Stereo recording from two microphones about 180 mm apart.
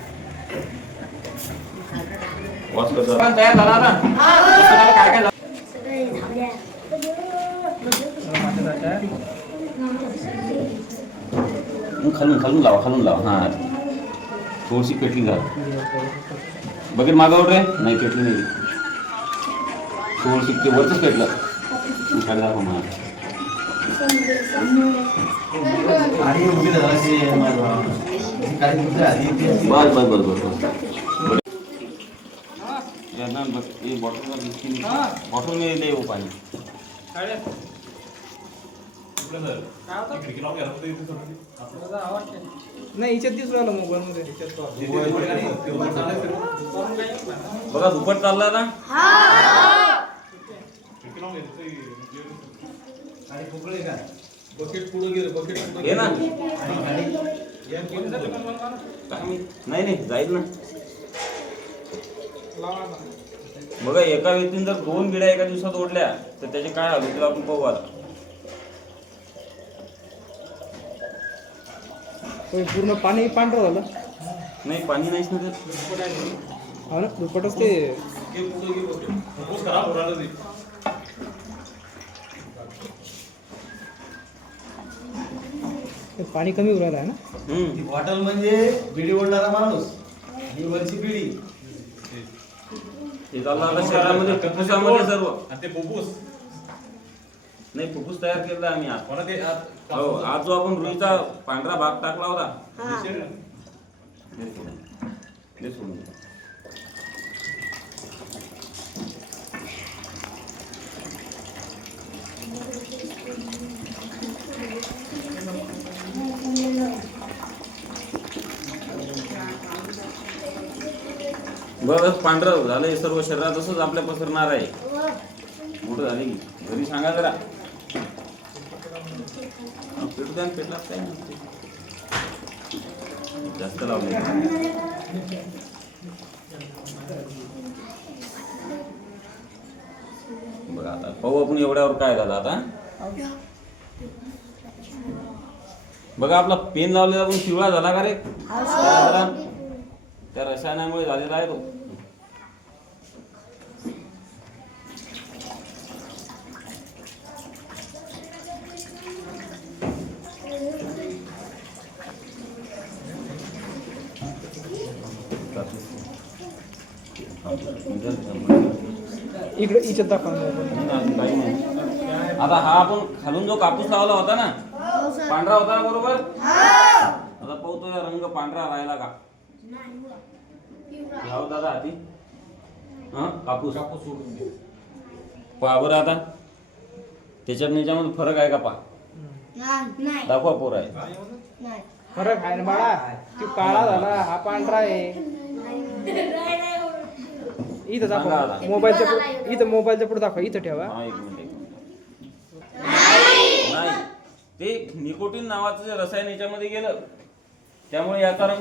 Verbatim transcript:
पण तयार झाला ना काय काय खालून खालून लावा खालून लावा हा थोडीशी पेटली घाल बघेल मागावर रे नाही पेटली नाही थोडीशी वरच पेटलं खाली दाखव मला बस बस बस बस ना बस ये बॉटल बॉटल में ले वो पानी नाही याच्यात दिसू राहिलं मोबाईल मध्ये बघा दुपट चालला ना बकेट पुढे गेले बकेट घे ना नाही नाही जाईल ना बघा एका व्यक्तीने जर दोन गिड्या एका दिवसात ओढल्या तर त्याचे काय हाल होतील आपण पाहू आता पूर्ण पाणी पांढरं झालं नाही पाणी नाहीच ना ते हो ना दुपटच ते खराब हो राहिलं ते पाणी कमी उरायला आहे ना बॉटल म्हणजे बिडी ओढणारा माणूस ही वरची बिडी हे चाललं आता शहरामध्ये फुफ्फुसामध्ये सर्व ते फुफ्फुस नाही फुफ्फुस तयार केलं आम्ही आज हो आज जो आपण रुईचा पांढरा भाग टाकला होता बस पांढरं झालंय सर्व शरीरात तसंच आपल्या पसरणार आहे मोठं झाले की घरी सांगा जरा पेटू द्या पेटला काय जास्त लावले बघा आता पाहू आपण एवढ्यावर काय झालं आता बघा आपला पेन लावलेला पण शिवळा झाला का रे त्या रसायनामुळे झालेला आहे तो इकडे इथे दाखवा आता हा आपण खालून जो कापूस लावला होता ना पांढरा होता ना बरोबर आता पाहतो रंग पांढरा राहिला का लाव दादा आधी हा कापूस कापूस सोडून दे पहा बरं आता त्याच्यात याच्यामध्ये फरक आहे का पहा दाखवा पोर आहे फरक आहे ना बाळा तू काळा झाला हा पांढरा आहे इथं दाखवा मोबाईलच्या इथं मोबाईलच्या पुढे दाखवा इथं ठेवा एक मिनिट नाही ते निकोटीन नावाचं जे रसायन याच्यामध्ये गेलं त्यामुळे याचा रंग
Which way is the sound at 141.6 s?
20° left (ahead or behind).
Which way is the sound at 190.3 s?
25° left (ahead or behind).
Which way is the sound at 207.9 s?
10° left (ahead or behind).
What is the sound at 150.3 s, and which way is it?
A man's voice, 20° left (ahead or behind).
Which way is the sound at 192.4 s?
5° left (ahead or behind).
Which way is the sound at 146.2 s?
25° left (ahead or behind).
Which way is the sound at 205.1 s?
10° left (ahead or behind).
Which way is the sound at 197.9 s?
10° left (ahead or behind).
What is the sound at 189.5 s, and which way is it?
A woman's voice, 30° right (ahead or behind).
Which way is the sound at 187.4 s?
30° left (ahead or behind).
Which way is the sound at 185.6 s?
30° left (ahead or behind).